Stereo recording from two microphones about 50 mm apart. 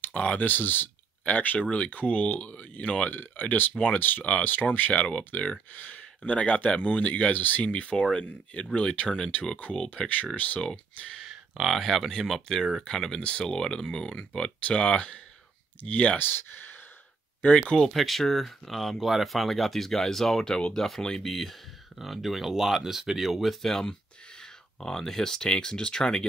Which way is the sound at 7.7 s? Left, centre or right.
Left.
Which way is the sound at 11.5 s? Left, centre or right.
Centre.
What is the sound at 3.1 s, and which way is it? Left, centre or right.
Speech, left.